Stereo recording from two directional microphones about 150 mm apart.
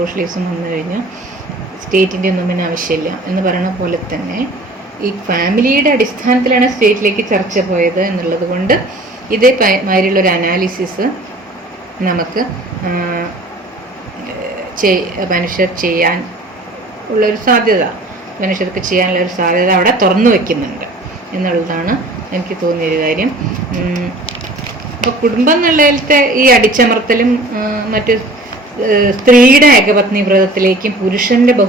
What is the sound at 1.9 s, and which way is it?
A woman's voice, 65° right (ahead or behind).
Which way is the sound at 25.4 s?
65° right (ahead or behind).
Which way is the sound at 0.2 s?
65° right (ahead or behind).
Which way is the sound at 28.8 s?
65° right (ahead or behind).